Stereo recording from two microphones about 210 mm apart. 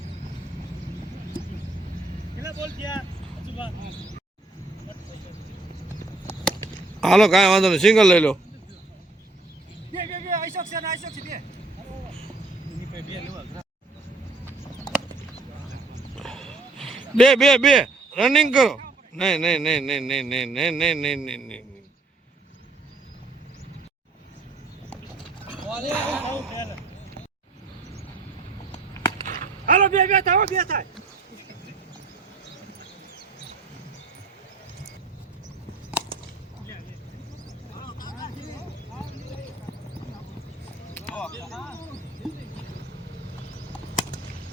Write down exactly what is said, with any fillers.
હાલો કાંઈ વાંધો નહીં, સિંગલ લઈ લો. બે બે બે રનિંગ કરો. નહીં નહીં નહીં નહીં નહીં નહીં નહીં નહીં નહીં નહીં નહીં હાલો બે બે થાવ બે થાય.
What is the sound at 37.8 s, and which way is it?
Vehicle, 20° left (ahead or behind).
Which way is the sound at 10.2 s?
35° right (ahead or behind).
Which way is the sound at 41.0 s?
5° left (ahead or behind).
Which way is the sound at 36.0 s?
5° right (ahead or behind).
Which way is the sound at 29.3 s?
40° right (ahead or behind).